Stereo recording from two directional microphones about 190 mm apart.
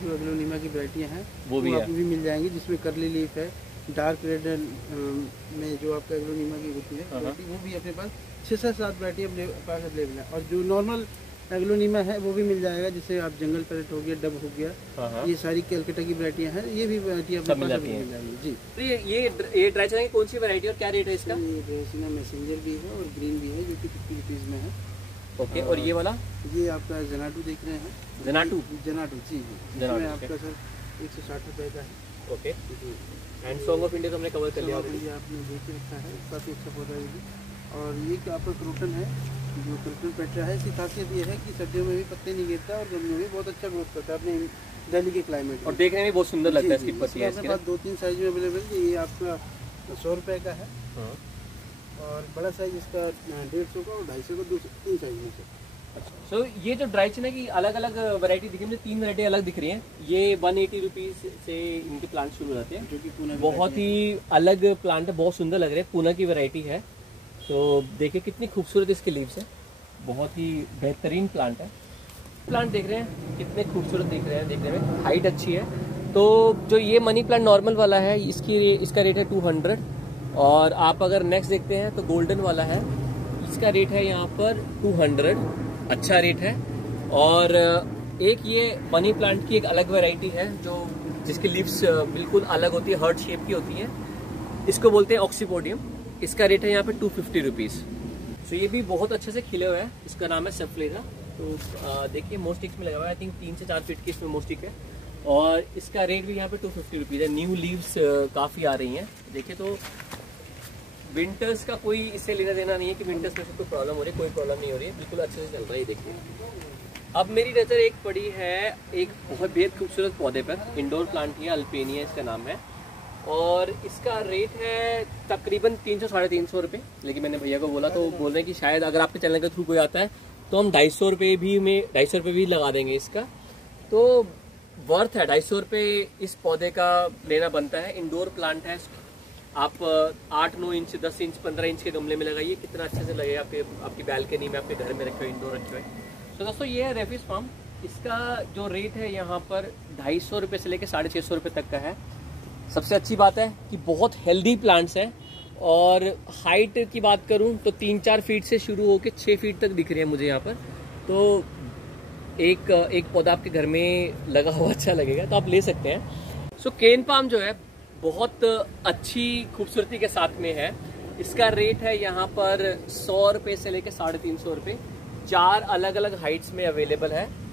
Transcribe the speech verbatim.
जो एग्लोनिमा की वैरायटियाँ हैं वो भी आपको भी मिल जाएंगी, जिसमें कर्ली लीफ है, डार्क रेड में जो आपका एग्लोनिमा की होती है वो भी अपने पास छः से सात वैरायटी अपने पास अवेलेबल है। और जो नॉर्मल एग्लोनिमा है वो भी मिल जाएगा, जैसे आप जंगल पैरेट हो गया, डब हो गया, ये सारी कैलकाटा की वैरायटियाँ हैं, ये भी वैरायटी अपने पास मिल जाएंगी जी। तो ये ये ये ट्राई करेंगे कौन सी वैरायटी और क्या रेट है इसका? ये ड्रेसिना मैसेंजर भी है और ग्रीन भी है, जो कि फिफ्टी रुपीज़ में है। ओके, और ये वाला ये आपका जनाटू देख रहे हैं, जनाटू जनाटू जी जी आपका सर एक सौ साठ रुपये का है। Okay, and song of India तो हमने कवर कर लिया, आपने देख रखा है, काफ़ी अच्छा पौधा है। और ये क्या आपका क्रोटन है, जो क्रोटन पेट्रा है, इसकी खासियत ये है कि सर्दियों में भी पत्ते नहीं गिरता और गर्मियों में बहुत अच्छा ग्रोथ करता है अपने दिल्ली के क्लाइमेट, और देखने में बहुत सुंदर लगता है इसकी पत्तियां। इसके पास दो तीन साइज में अवेलेबल है, ये आपका सौ रुपये का है और बड़ा साइज इसका डेढ़ सौ का और ढाई सौ का, दो तीन साइज में से। अच्छा, सो so, ये जो ड्राई चना की अलग अलग वैरायटी दिखी, मुझे तीन वैरायटी अलग दिख रही हैं। ये वन एटी रुपीज़ से इनके प्लांट शुरू हो जाते हैं, जो कि पूना बहुत ही अलग प्लांट है, बहुत सुंदर लग रहे हैं, पूना की वैरायटी है। तो देखिए कितनी खूबसूरत इसके लीव्स है, बहुत ही बेहतरीन प्लांट है। प्लांट देख रहे हैं कितने खूबसूरत दिख रहे हैं, देखने में हाइट अच्छी है। तो जो ये मनी प्लांट नॉर्मल वाला है, इसकी इसका रेट है टू हंड्रेड। और आप अगर नेक्स्ट देखते हैं तो गोल्डन वाला है, इसका रेट है यहाँ पर टू हंड्रेड, अच्छा रेट है। और एक ये मनी प्लांट की एक अलग वैरायटी है, जो जिसकी लीव्स बिल्कुल अलग होती है, हार्ट शेप की होती है, इसको बोलते हैं ऑक्सीपोडियम। इसका रेट है यहाँ पे टू फिफ्टी रुपीज़। तो ये भी बहुत अच्छे से खिले हुए हैं, इसका नाम है सेफ्लेरा। तो देखिए मोस्टिक्स में लगा हुआ है, आई थिंक तीन से चार फीट की इसमें मोस्टिक है, और इसका रेट भी यहाँ पे टू फिफ्टी रुपीज़ है। न्यू लीव्स काफ़ी आ रही हैं, देखिए। तो विंटर्स का कोई इससे लेना देना नहीं है कि विंटर्स में कोई प्रॉब्लम हो रही है, कोई प्रॉब्लम नहीं हो रही है, बिल्कुल अच्छे से चल रहा है। देखिए अब मेरी नज़र एक पड़ी है एक बहुत बेहद खूबसूरत पौधे पर, इंडोर प्लांट ही है, अल्पेनिया इसका नाम है, और इसका रेट है तकरीबन तीन सौ साढ़े तीन सौ रुपये। लेकिन मैंने भैया को बोला तो बोल रहे हैं कि शायद अगर आपके चैनल के थ्रू कोई आता है तो हम ढाई सौ रुपये भी में ढाई सौ रुपये भी लगा देंगे इसका। तो वर्थ है, ढाई सौ रुपये इस पौधे का लेना बनता है। इंडोर प्लांट है, आप आठ नौ इंच दस इंच पंद्रह इंच के गमले में लगाइए, कितना अच्छे से लगेगा आपके आपकी बैल्कनी में, आपके घर में रखे हुए, इंडोर रखे हुए। तो दोस्तों ये है रेफिस फार्म, इसका जो रेट है यहाँ पर ढाई सौ रुपये से लेकर साढ़े छः सौ रुपये तक का है। सबसे अच्छी बात है कि बहुत हेल्दी प्लांट्स हैं, और हाइट की बात करूं तो तीन चार फीट से शुरू होकर छः फीट तक दिख रही है मुझे यहाँ पर। तो एक एक पौधा आपके घर में लगा हुआ अच्छा लगेगा, तो आप ले सकते हैं। सो केन पाम जो है बहुत अच्छी खूबसूरती के साथ में है, इसका रेट है यहाँ पर सौ रुपये से लेकर साढ़े तीन सौ रुपये, चार अलग अलग हाइट्स में अवेलेबल है।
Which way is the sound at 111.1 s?
10° right (ahead or behind).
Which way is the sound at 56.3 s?
Centre (ahead or behind).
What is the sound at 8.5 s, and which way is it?
Speech, 5° left (ahead or behind).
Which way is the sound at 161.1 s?
50° left (ahead or behind).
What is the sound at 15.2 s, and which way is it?
Speech, 10° left (ahead or behind).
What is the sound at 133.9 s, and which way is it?
Speech, 20° left (ahead or behind).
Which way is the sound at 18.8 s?
10° left (ahead or behind).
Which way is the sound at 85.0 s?
50° left (ahead or behind).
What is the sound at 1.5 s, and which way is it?
Speech, 5° right (ahead or behind).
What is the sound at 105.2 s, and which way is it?
Speech, 35° right (ahead or behind).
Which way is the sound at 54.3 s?
25° right (ahead or behind).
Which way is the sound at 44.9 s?
5° right (ahead or behind).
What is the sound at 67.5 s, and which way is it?
Speech, 35° right (ahead or behind).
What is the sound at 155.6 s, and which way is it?
Speech, 40° left (ahead or behind).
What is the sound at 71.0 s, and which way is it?
Speech, 45° right (ahead or behind).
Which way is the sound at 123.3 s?
5° left (ahead or behind).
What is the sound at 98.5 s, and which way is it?
Speech, 15° right (ahead or behind).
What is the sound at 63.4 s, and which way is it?
Speech, 35° right (ahead or behind).